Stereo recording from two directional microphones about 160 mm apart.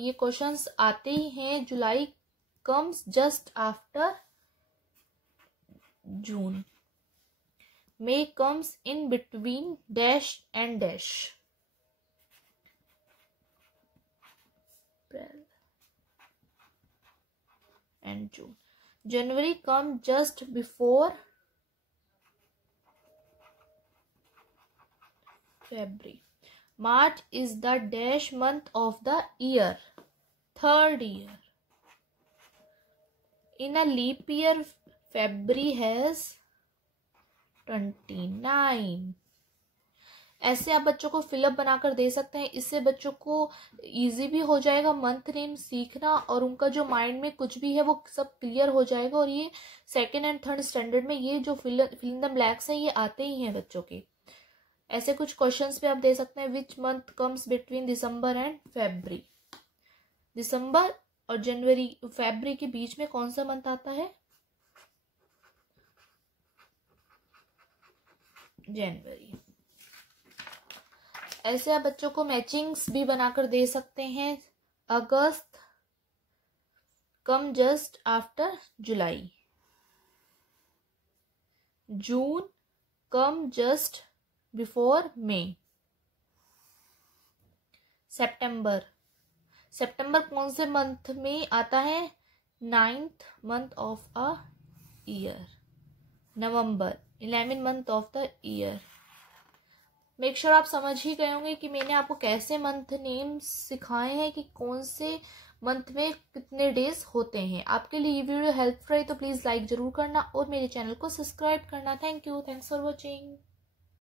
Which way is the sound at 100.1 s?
30° right (ahead or behind).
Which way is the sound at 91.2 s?
30° right (ahead or behind).